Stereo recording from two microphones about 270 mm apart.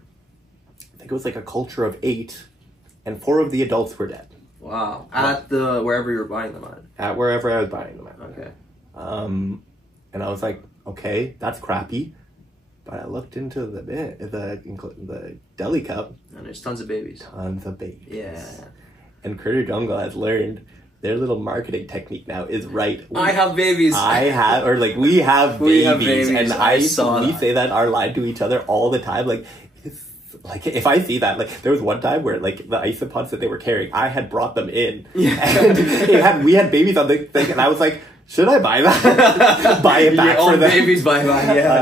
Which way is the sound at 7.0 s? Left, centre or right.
Centre.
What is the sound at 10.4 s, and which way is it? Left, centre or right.
Speech, centre.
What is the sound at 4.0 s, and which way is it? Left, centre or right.
Speech, centre.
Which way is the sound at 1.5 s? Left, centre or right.
Centre.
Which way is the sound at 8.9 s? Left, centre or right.
Centre.